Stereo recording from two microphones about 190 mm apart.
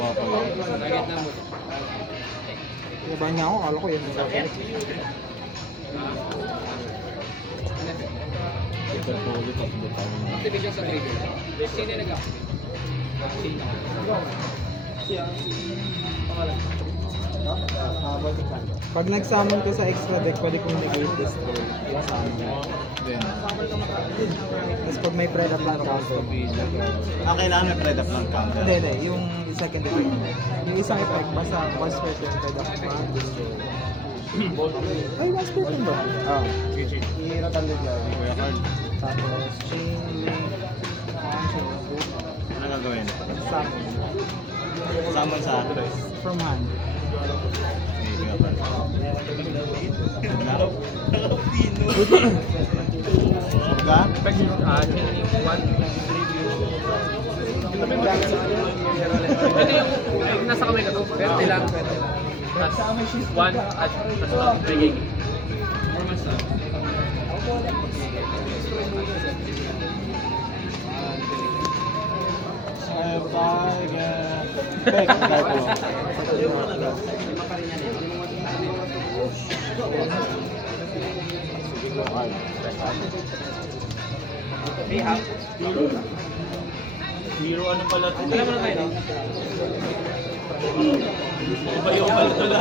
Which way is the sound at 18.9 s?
30° right (ahead or behind).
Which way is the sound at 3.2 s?
30° right (ahead or behind).